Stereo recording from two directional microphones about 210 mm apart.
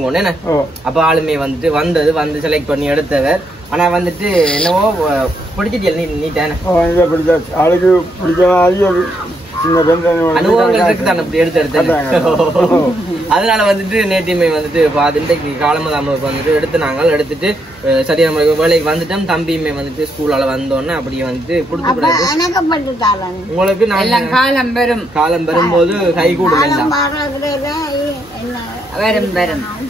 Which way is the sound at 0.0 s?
Centre (ahead or behind).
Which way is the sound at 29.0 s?
Centre (ahead or behind).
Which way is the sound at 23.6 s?
5° right (ahead or behind).